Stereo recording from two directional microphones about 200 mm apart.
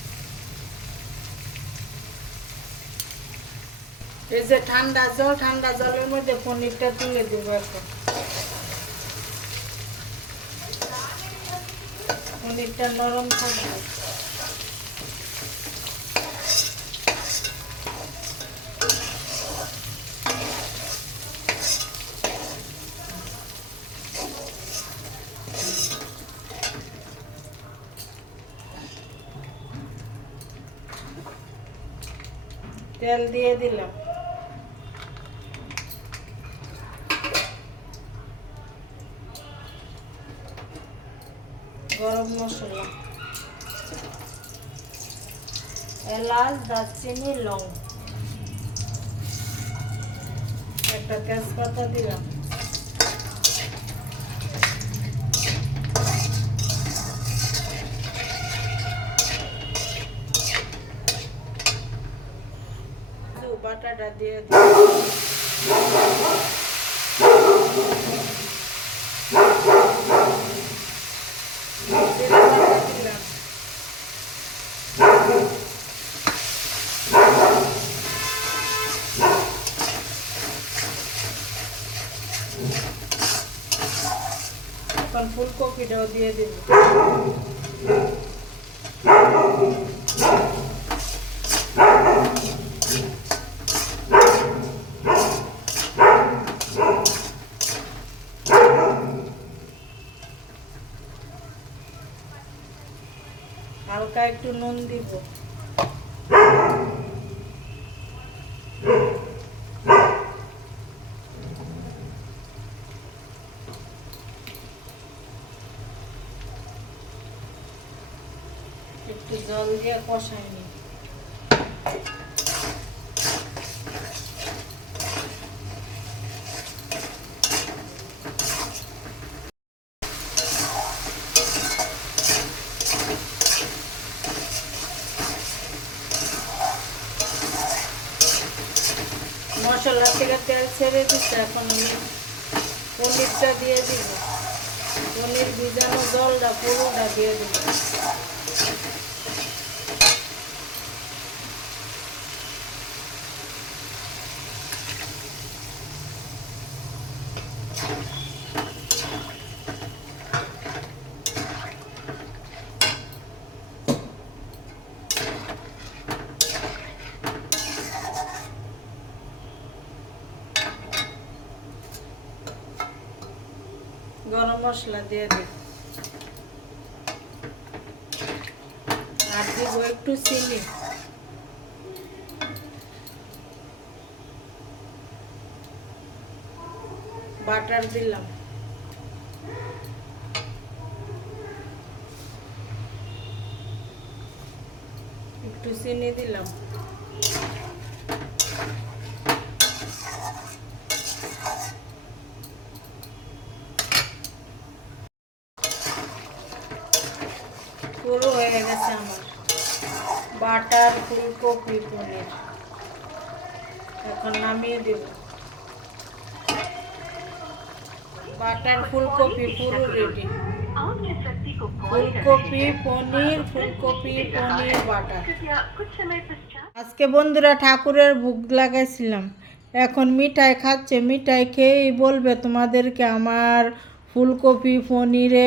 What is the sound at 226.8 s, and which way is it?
A woman's voice, 15° right (ahead or behind).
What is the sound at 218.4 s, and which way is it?
Speech, 40° right (ahead or behind).